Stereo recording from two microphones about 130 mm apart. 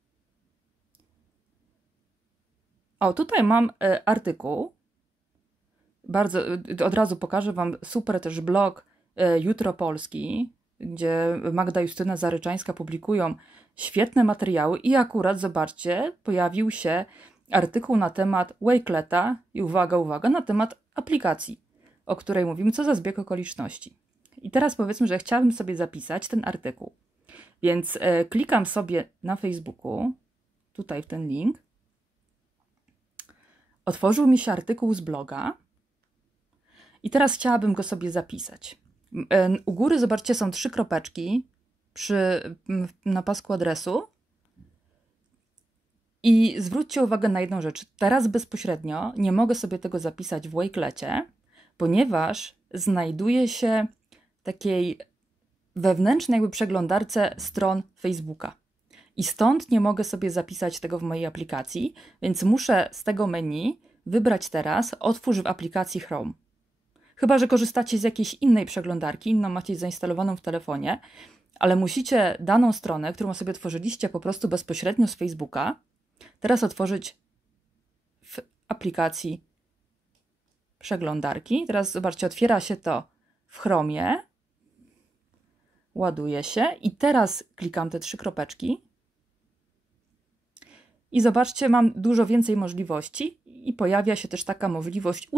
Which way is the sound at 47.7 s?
5° right (ahead or behind).